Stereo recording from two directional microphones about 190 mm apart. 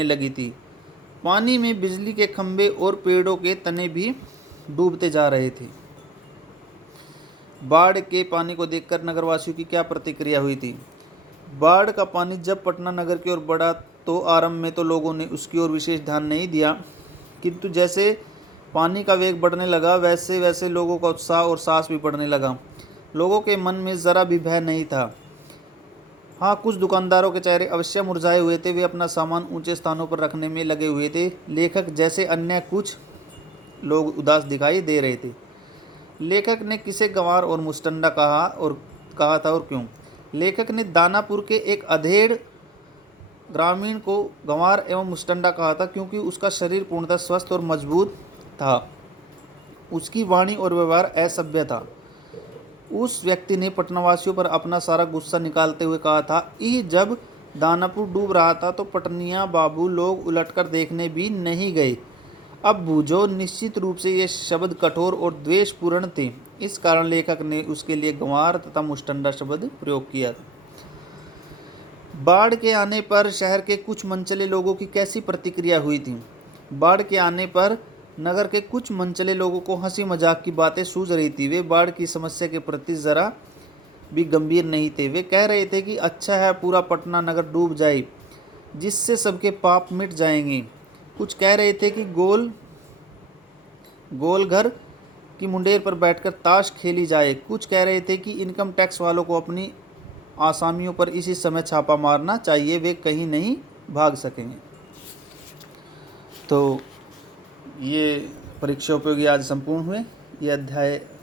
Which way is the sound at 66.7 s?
25° right (ahead or behind).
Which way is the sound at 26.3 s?
20° right (ahead or behind).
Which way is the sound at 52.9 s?
20° right (ahead or behind).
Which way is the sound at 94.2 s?
20° right (ahead or behind).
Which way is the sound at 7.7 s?
25° right (ahead or behind).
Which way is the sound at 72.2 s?
20° right (ahead or behind).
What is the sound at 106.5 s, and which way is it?
Speech, 20° right (ahead or behind).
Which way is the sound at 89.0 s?
20° right (ahead or behind).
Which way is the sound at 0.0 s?
25° right (ahead or behind).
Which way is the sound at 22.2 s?
20° right (ahead or behind).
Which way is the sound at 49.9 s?
20° right (ahead or behind).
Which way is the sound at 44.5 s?
25° right (ahead or behind).